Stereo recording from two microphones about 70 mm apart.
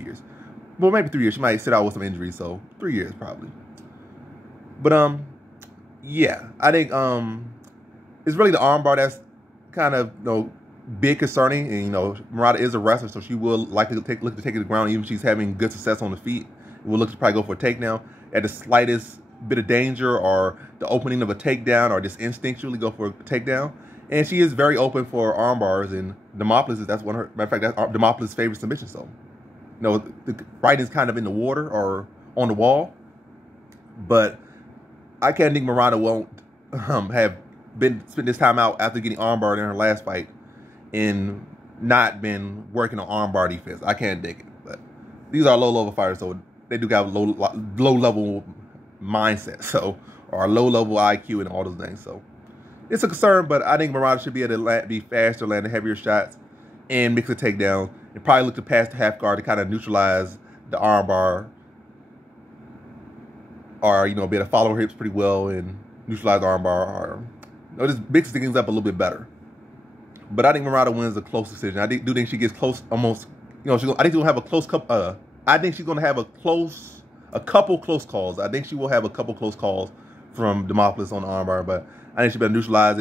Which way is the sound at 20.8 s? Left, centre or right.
Right.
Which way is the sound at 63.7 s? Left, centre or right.
Right.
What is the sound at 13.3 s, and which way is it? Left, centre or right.
Speech, right.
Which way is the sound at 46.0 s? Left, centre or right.
Right.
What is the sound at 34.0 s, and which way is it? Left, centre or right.
A man's voice, right.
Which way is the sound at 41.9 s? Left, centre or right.
Right.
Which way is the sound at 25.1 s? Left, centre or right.
Right.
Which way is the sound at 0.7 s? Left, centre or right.
Right.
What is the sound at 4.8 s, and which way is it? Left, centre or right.
Speech, right.